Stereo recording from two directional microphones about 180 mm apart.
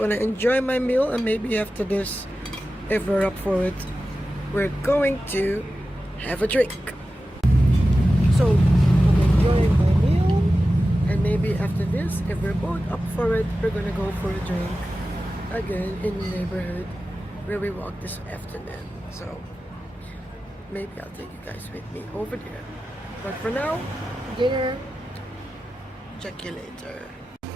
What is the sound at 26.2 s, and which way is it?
Speech, 5° left (ahead or behind).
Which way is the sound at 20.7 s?
10° left (ahead or behind).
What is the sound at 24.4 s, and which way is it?
Speech, 25° right (ahead or behind).